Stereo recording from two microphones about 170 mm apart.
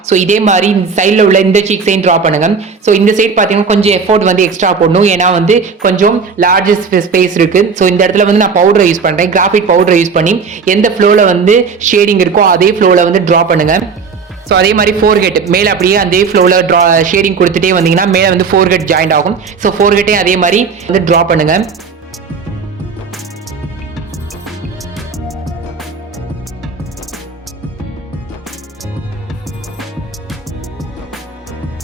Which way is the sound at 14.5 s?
70° right (ahead or behind).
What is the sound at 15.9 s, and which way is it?
Speech, 55° right (ahead or behind).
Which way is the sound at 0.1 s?
45° right (ahead or behind).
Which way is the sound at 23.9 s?
Centre (ahead or behind).